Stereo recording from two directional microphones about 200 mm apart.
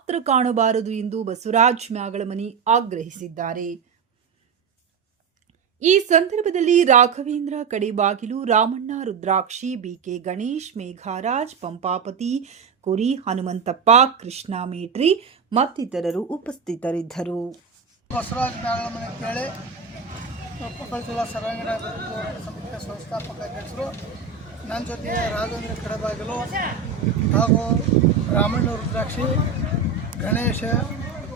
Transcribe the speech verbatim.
ಮಾತ್ರ ಕಾಣಬಾರದು ಎಂದು ಬಸವರಾಜ್ ಮ್ಯಾಗಳಮನಿ ಆಗ್ರಹಿಸಿದ್ದಾರೆ. ಈ ಸಂದರ್ಭದಲ್ಲಿ ರಾಘವೇಂದ್ರ ಕಡೆಬಾಗಿಲು, ರಾಮಣ್ಣ ರುದ್ರಾಕ್ಷಿ, ಬಿಕೆ ಗಣೇಶ್, ಮೇಘಾರಾಜ್, ಪಂಪಾಪತಿ, ಕುರಿ, ಹನುಮಂತಪ್ಪ, ಕೃಷ್ಣ ಮೇಟ್ರಿ ಮತ್ತಿತರರು ಉಪಸ್ಥಿತರಿದ್ದರು. ಬಸವರಾಜ್ ಮ್ಯಾಗಳಮನಿ ಅಂತೇಳಿ ಕೊಪ್ಪಳ ಜಿಲ್ಲಾ ಸರ್ವಾಂಗೀಣ ಅಭಿವೃದ್ಧಿ ಹೋರಾಟ ಸಮಿತಿಯ ಸಂಸ್ಥಾಪಕ ಅಧ್ಯಕ್ಷರು. ನನ್ನ ಜೊತೆಗೆ ರಾಘವೇಂದ್ರ ಕಡೆಬಾಗಿಲು ಹಾಗೂ ರಾಮಣ್ಣ ರುದ್ರಾಕ್ಷಿ, ಗಣೇಶ,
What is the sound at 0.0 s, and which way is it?
A woman's voice, 35° right (ahead or behind).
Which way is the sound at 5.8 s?
35° right (ahead or behind).